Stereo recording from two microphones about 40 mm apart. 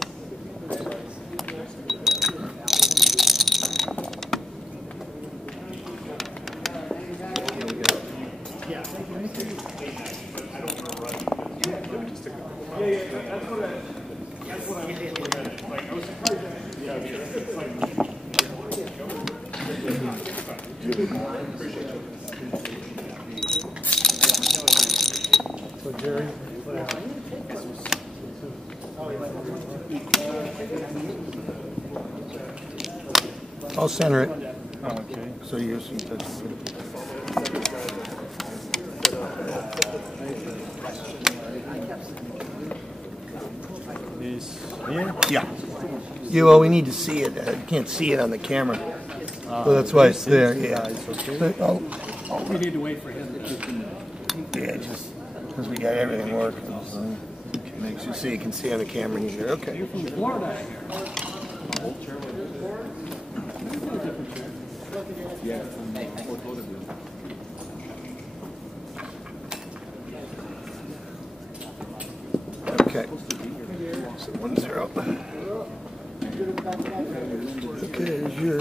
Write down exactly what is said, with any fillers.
So Jerry, I'll center it. Oh, okay. So you're some touch. Is here? Yeah. You well, we need to see it. I can't see it on the camera. Uh, so that's why it's there. Yeah. It's okay. But, oh, oh. We need to wait for him to just. Yeah, just because we got everything working. So okay. Makes you see. You can see on the camera. And you're okay. You're from Florida. Yeah. Okay. So one zero. Okay, here's your.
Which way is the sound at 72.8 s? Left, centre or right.
Centre.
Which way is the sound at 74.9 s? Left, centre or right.
Centre.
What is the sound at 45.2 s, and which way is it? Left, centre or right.
Speech, centre.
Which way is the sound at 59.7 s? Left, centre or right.
Left.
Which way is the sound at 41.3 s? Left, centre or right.
Centre.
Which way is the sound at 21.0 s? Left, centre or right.
Centre.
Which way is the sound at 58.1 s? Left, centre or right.
Centre.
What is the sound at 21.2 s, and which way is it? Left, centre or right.
A man's voice, centre.